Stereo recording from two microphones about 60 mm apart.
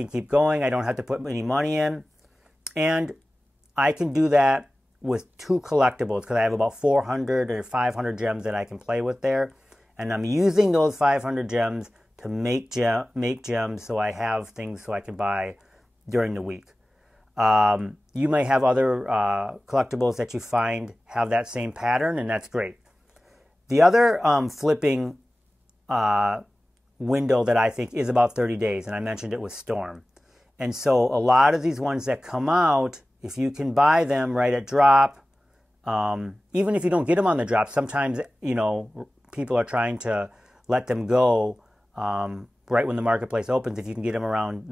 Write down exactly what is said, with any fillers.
can keep going. I don't have to put any money in. And I can do that with two collectibles because I have about four hundred or five hundred gems that I can play with there. And I'm using those five hundred gems to make, gem, make gems so I have things so I can buy during the week. Um, you may have other uh, collectibles that you find have that same pattern, and that's great. The other um, flipping uh, window that I think is about thirty days, and I mentioned it with Storm. And so a lot of these ones that come out, if you can buy them right at drop, um, even if you don't get them on the drop, sometimes, you know, people are trying to let them go um, right when the marketplace opens. If you can get them around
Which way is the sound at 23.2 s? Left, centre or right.
Centre.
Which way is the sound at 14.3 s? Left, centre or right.
Centre.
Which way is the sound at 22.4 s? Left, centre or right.
Centre.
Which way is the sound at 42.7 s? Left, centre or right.
Centre.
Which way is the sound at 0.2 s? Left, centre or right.
Centre.